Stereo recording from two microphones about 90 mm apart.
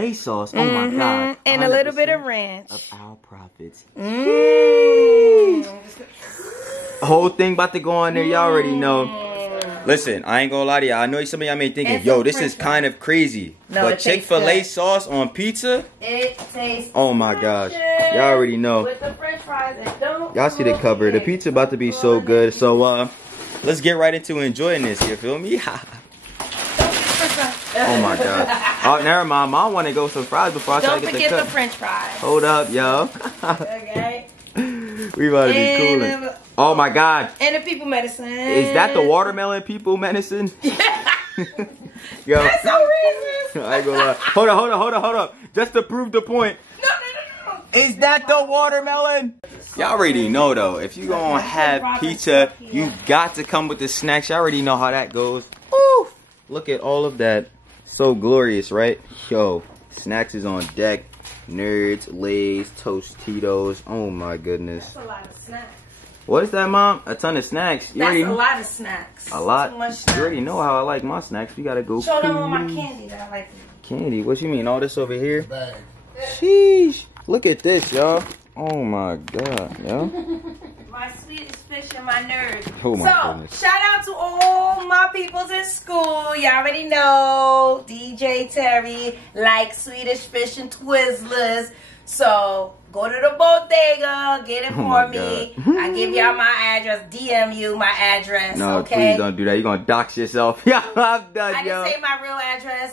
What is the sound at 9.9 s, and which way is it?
Speech, 10° left (ahead or behind).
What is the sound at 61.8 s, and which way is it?
Speech, 20° left (ahead or behind).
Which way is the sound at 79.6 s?
20° left (ahead or behind).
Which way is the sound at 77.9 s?
25° left (ahead or behind).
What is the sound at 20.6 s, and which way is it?
Speech, 20° left (ahead or behind).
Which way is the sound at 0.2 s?
20° left (ahead or behind).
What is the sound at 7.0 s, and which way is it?
Speech, 25° left (ahead or behind).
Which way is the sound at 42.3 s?
10° left (ahead or behind).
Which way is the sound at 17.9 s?
20° left (ahead or behind).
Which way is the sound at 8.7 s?
20° left (ahead or behind).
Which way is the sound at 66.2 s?
15° left (ahead or behind).